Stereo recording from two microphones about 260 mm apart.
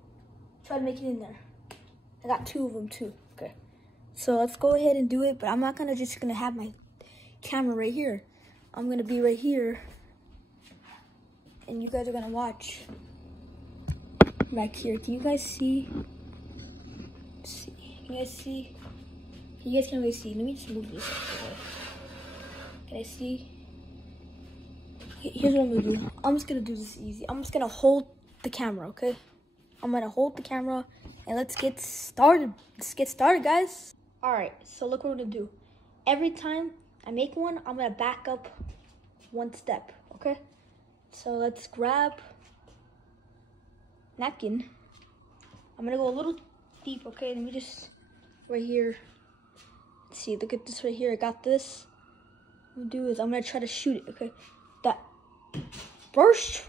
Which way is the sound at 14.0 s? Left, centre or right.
Centre.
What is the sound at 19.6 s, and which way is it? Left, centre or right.
A woman's voice, centre.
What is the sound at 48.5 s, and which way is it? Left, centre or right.
Speech, right.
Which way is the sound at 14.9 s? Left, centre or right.
Centre.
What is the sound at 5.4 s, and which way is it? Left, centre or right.
A woman's voice, centre.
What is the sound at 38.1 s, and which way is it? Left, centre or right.
A woman's voice, centre.